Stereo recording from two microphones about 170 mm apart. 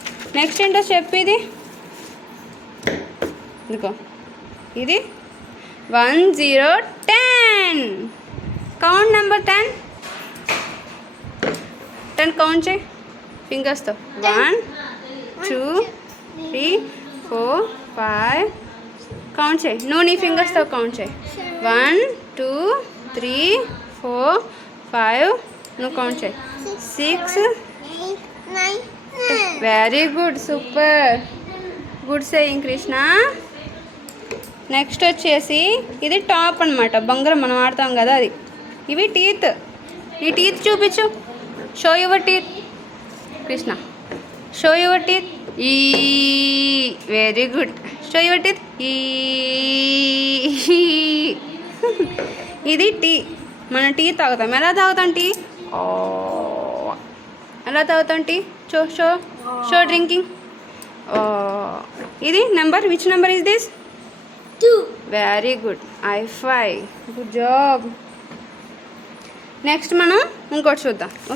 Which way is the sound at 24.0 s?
Centre (ahead or behind).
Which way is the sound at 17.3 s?
10° left (ahead or behind).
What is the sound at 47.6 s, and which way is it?
A woman's voice, centre (ahead or behind).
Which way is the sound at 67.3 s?
10° right (ahead or behind).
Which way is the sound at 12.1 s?
Centre (ahead or behind).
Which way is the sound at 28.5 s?
20° right (ahead or behind).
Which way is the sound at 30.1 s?
15° right (ahead or behind).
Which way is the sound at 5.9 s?
Centre (ahead or behind).